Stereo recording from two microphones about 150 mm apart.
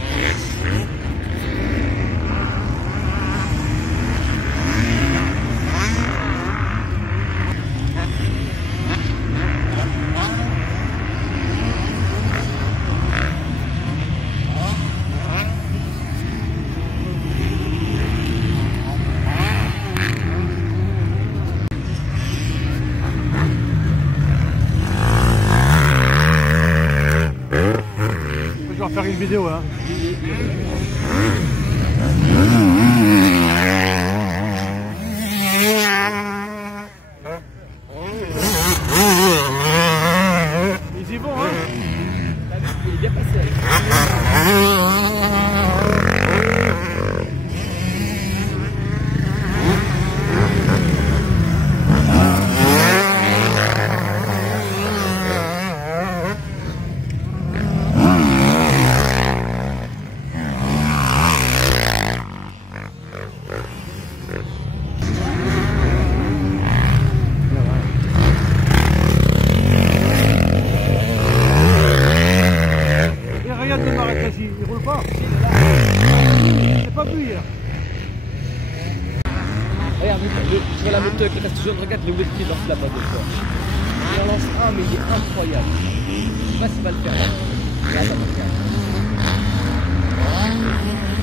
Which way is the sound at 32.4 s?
25° left (ahead or behind).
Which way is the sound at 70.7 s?
45° right (ahead or behind).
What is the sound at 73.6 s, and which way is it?
Vehicle, 15° right (ahead or behind).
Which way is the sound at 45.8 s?
5° right (ahead or behind).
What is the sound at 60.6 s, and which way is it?
Vehicle, 30° left (ahead or behind).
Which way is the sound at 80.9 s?
65° right (ahead or behind).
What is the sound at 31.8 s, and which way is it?
Vehicle, 75° right (ahead or behind).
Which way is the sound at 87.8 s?
20° right (ahead or behind).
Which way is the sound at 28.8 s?
Centre (ahead or behind).